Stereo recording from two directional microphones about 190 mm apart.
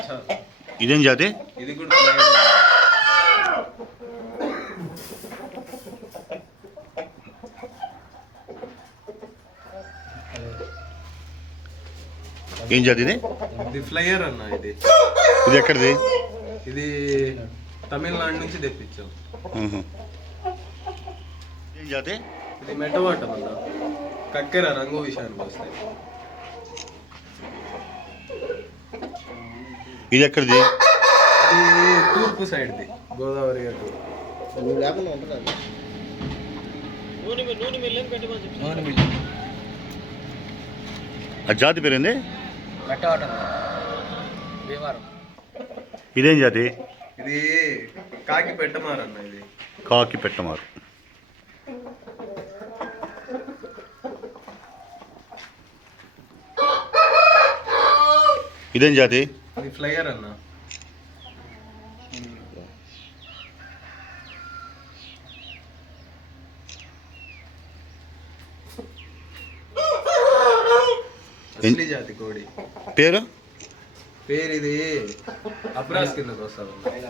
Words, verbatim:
ఇదేం జాతి? ఇది కూడా ఏం జాతి ఇది? ఇది ఫ్లయర్ అన్న. ఇది ఇది ఎక్కడిది? ఇది తమిళనాడు నుంచి తెప్పించాం. ఏం జాతి? ఇది మెటవాటం అన్న. కక్కెర రంగు విషయానికి వస్తాయి. ఇది ఎక్కడిది? ఇది తూర్పు సైడ్ది, గోదావరి అటు. ఆ జాతి పేరేంది? ఇదేం జాతి? ఇది కాకి పెట్టమారు అన్న. ఇది కాకి పెట్టమారు. ఇదేం జాతి? ఇది ఫ్లయర్ అన్న. అసలీ జాతి కోడి పేరు పేరు ఇది అబ్రాస్ కిందకు వస్తుంది.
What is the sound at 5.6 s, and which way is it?
Chicken, 30° left (ahead or behind).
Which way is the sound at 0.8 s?
5° left (ahead or behind).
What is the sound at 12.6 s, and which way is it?
A man's voice, 5° left (ahead or behind).